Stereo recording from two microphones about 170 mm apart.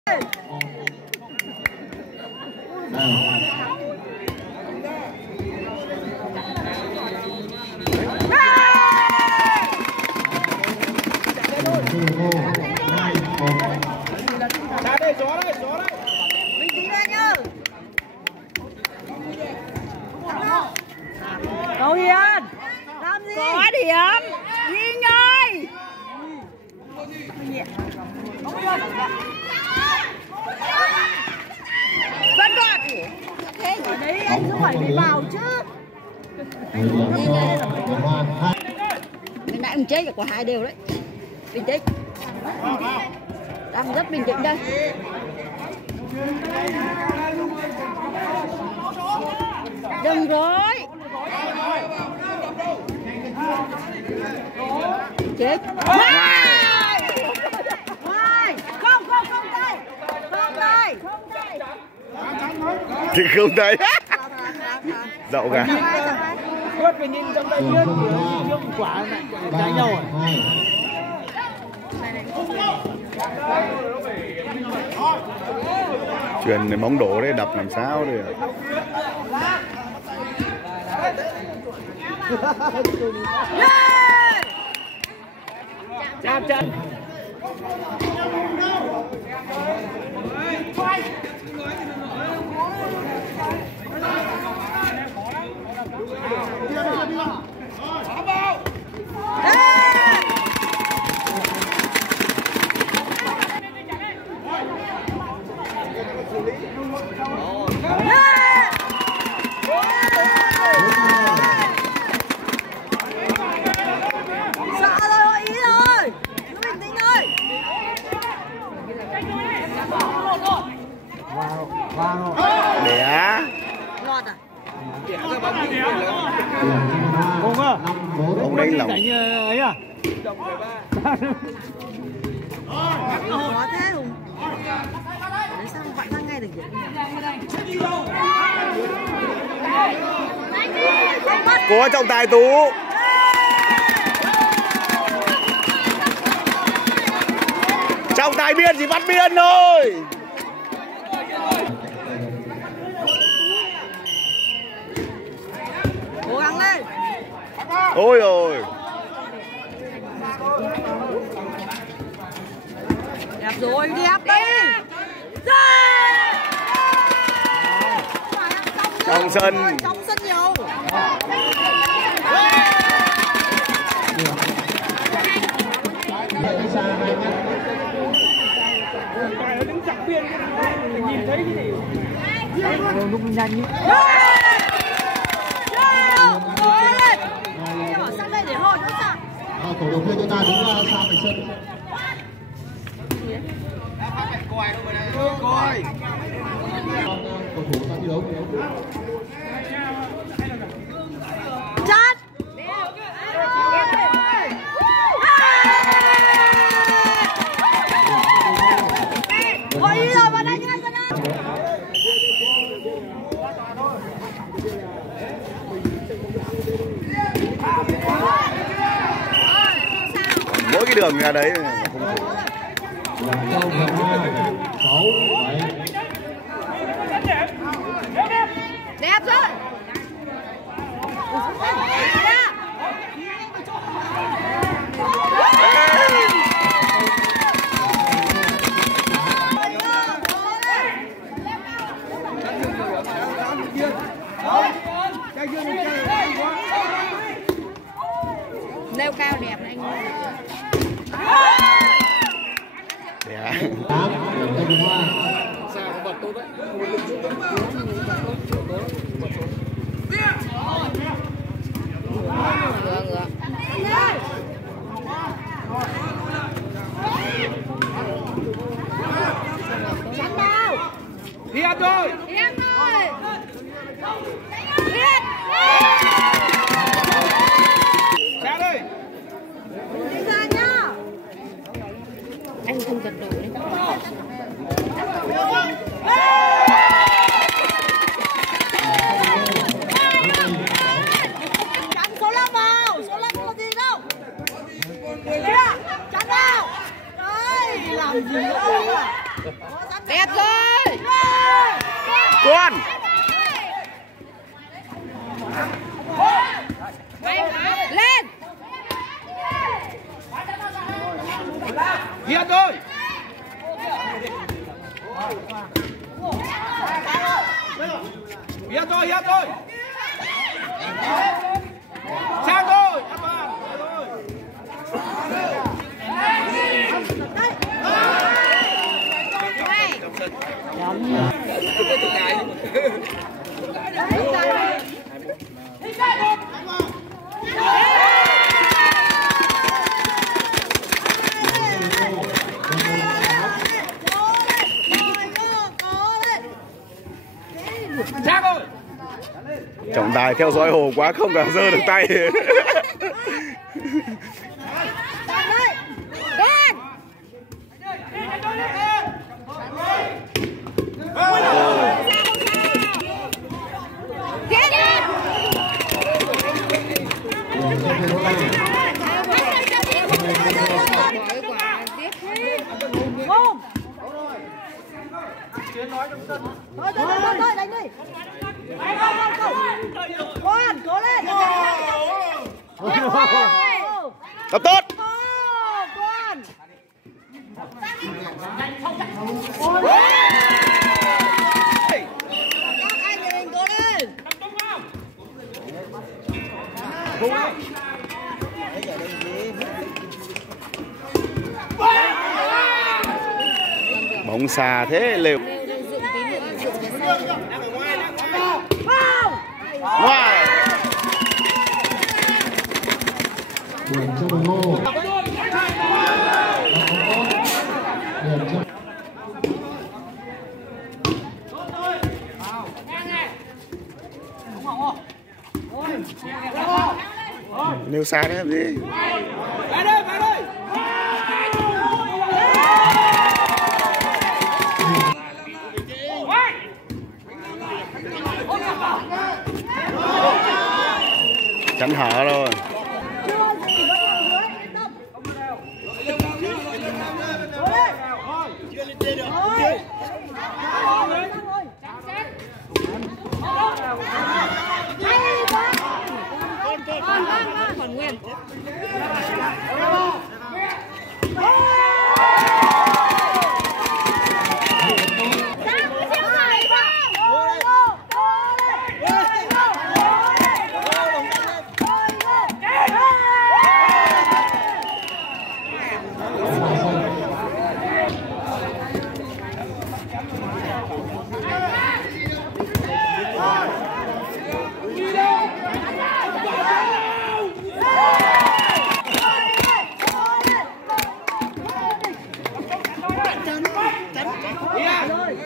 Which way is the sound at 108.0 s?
80° left.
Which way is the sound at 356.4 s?
65° left (ahead or behind).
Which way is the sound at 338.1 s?
85° left.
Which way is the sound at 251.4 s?
85° left.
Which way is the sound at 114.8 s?
75° left (ahead or behind).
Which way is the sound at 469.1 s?
60° left (ahead or behind).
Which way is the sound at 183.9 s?
75° left (ahead or behind).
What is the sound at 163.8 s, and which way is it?
Speech, 75° left (ahead or behind).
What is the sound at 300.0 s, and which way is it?
Run, 60° left (ahead or behind).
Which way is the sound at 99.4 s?
80° left.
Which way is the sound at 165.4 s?
70° left (ahead or behind).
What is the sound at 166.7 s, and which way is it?
Run, 90° left.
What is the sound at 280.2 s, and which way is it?
Children playing, 75° left (ahead or behind).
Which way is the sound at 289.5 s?
80° left.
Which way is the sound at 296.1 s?
90° left.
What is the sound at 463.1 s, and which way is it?
Run, 80° left.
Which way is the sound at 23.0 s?
80° left.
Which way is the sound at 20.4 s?
85° left.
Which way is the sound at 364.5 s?
70° left (ahead or behind).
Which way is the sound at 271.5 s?
90° left.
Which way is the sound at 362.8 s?
60° left (ahead or behind).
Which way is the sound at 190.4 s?
15° left (ahead or behind).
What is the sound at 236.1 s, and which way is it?
Run, 75° left (ahead or behind).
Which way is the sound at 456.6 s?
75° left (ahead or behind).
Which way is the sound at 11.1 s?
75° left (ahead or behind).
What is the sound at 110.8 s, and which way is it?
Run, 90° left.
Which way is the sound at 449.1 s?
65° left (ahead or behind).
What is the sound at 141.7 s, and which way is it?
Speech, 15° left (ahead or behind).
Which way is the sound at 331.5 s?
60° left (ahead or behind).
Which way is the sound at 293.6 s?
90° left.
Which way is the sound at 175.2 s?
85° left.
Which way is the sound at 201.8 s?
85° left.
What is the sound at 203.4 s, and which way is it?
Crowd, 90° left.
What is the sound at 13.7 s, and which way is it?
Run, 90° left.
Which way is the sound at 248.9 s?
70° left (ahead or behind).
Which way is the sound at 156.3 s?
75° left (ahead or behind).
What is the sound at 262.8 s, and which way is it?
Vehicle, 70° left (ahead or behind).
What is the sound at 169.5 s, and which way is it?
Children playing, 75° left (ahead or behind).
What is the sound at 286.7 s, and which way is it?
Crowd, 70° left (ahead or behind).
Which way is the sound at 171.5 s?
90° left.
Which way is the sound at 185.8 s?
80° left.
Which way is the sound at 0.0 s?
90° left.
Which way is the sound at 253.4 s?
5° left (ahead or behind).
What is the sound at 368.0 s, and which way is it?
Run, 75° left (ahead or behind).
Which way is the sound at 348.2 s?
90° left.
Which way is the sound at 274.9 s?
70° left (ahead or behind).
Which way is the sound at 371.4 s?
75° left (ahead or behind).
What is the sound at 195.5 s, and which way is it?
Speech, 90° left.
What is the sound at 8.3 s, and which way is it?
Cat, 75° left (ahead or behind).